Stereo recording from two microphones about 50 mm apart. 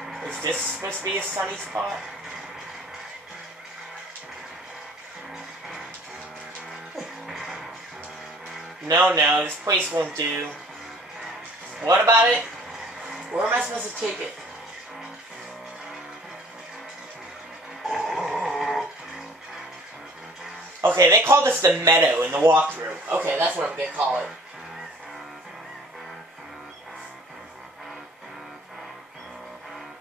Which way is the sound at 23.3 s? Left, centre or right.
Right.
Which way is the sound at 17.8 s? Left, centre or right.
Centre.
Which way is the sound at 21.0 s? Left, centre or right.
Right.